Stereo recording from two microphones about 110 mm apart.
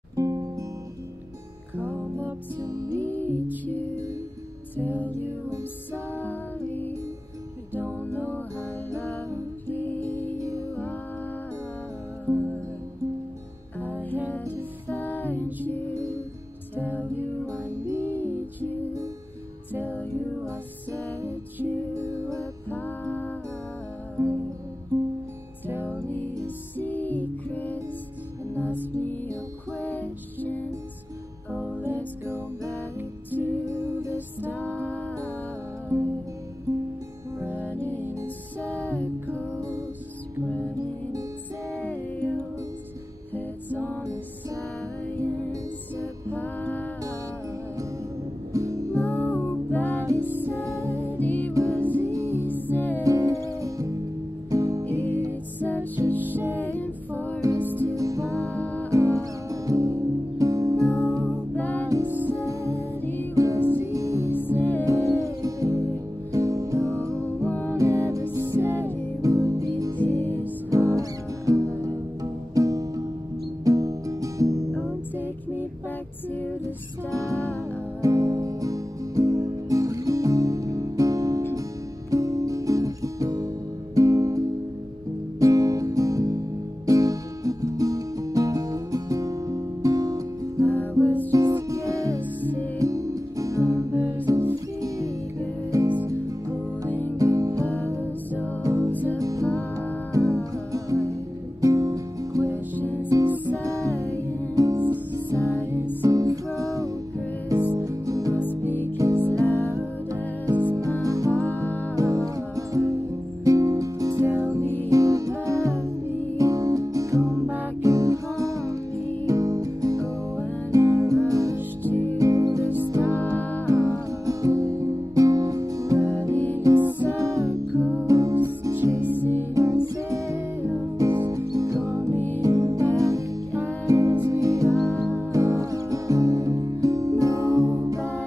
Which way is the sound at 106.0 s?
30° right (ahead or behind).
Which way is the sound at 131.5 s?
30° right (ahead or behind).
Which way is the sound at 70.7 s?
30° right (ahead or behind).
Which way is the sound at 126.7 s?
15° right (ahead or behind).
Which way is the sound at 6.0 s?
15° left (ahead or behind).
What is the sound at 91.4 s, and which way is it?
Music, 25° right (ahead or behind).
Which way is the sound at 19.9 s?
15° left (ahead or behind).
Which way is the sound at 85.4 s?
30° right (ahead or behind).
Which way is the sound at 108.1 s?
30° right (ahead or behind).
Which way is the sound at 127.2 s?
30° right (ahead or behind).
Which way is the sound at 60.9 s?
15° left (ahead or behind).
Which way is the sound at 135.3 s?
25° right (ahead or behind).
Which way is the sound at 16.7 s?
15° right (ahead or behind).